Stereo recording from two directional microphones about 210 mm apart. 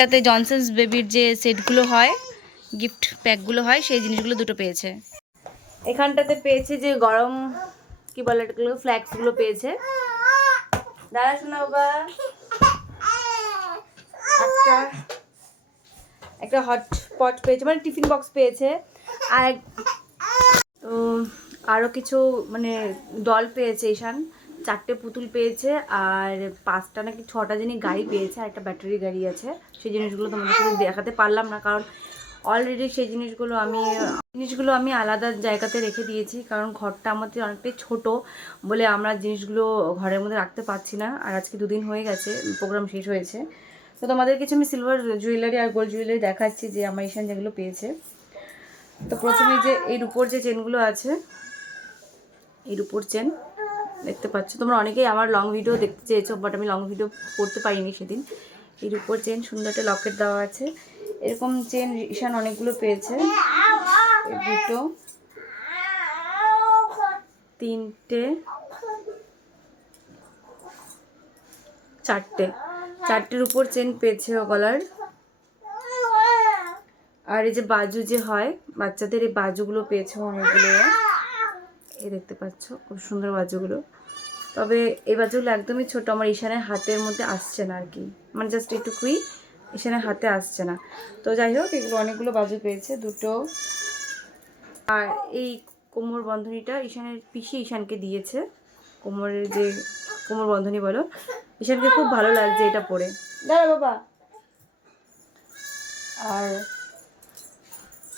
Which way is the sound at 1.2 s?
Centre (ahead or behind).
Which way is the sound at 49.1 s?
5° right (ahead or behind).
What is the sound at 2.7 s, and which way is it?
Speech, 5° right (ahead or behind).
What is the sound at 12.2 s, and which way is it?
Speech, 60° right (ahead or behind).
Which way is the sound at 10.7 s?
10° right (ahead or behind).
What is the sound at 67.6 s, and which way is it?
Speech, 5° right (ahead or behind).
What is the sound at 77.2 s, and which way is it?
Speech, 5° right (ahead or behind).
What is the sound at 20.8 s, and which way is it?
Speech, 10° right (ahead or behind).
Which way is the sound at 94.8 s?
5° right (ahead or behind).